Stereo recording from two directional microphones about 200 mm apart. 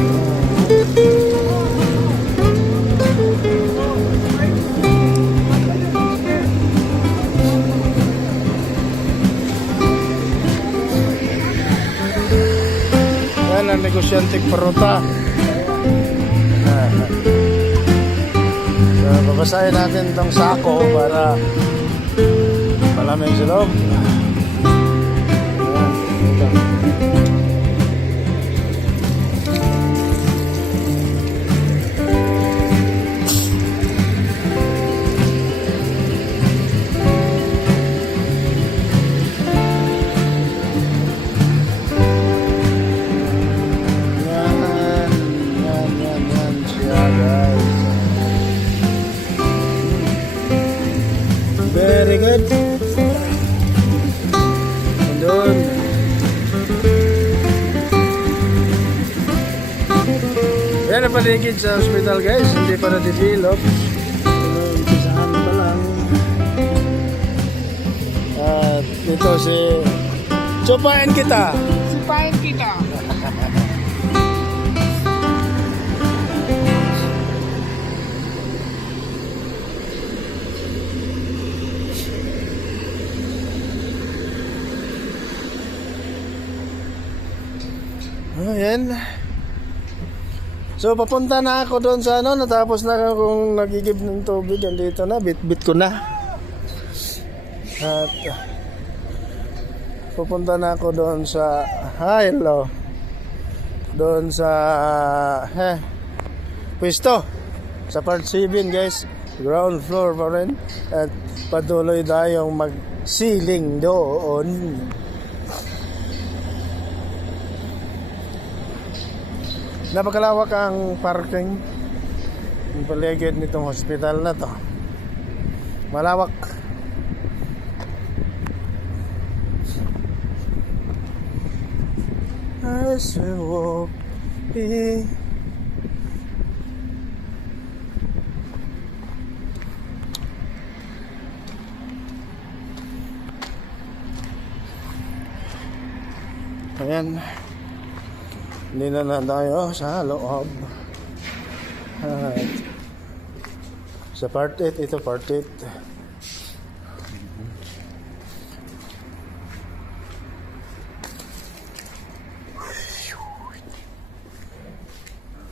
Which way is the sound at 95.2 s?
20° right (ahead or behind).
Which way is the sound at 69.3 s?
20° left (ahead or behind).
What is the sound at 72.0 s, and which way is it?
Music, 15° left (ahead or behind).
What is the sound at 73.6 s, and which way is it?
Music, centre (ahead or behind).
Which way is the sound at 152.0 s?
15° right (ahead or behind).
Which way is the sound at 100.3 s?
10° right (ahead or behind).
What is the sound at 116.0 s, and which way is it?
Vehicle, 70° right (ahead or behind).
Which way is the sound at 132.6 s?
5° right (ahead or behind).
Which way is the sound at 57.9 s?
Centre (ahead or behind).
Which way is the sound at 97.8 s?
15° right (ahead or behind).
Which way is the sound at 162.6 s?
10° right (ahead or behind).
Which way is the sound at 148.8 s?
Centre (ahead or behind).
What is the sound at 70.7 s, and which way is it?
Speech, 30° left (ahead or behind).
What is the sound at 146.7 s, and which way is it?
Speech, centre (ahead or behind).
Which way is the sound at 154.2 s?
5° left (ahead or behind).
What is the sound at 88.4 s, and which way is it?
Speech, centre (ahead or behind).